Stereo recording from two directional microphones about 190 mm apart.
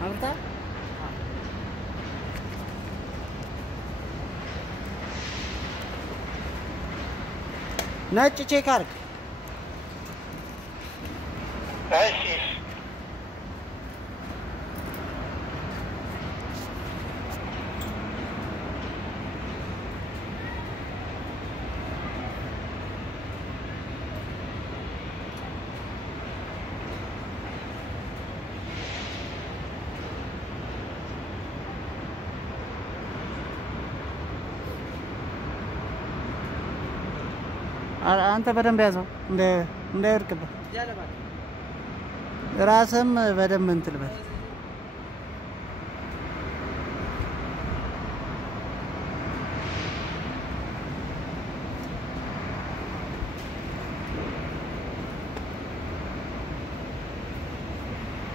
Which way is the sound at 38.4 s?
10° right (ahead or behind).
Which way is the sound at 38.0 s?
25° right (ahead or behind).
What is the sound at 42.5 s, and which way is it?
Speech, 20° right (ahead or behind).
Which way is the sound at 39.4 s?
15° right (ahead or behind).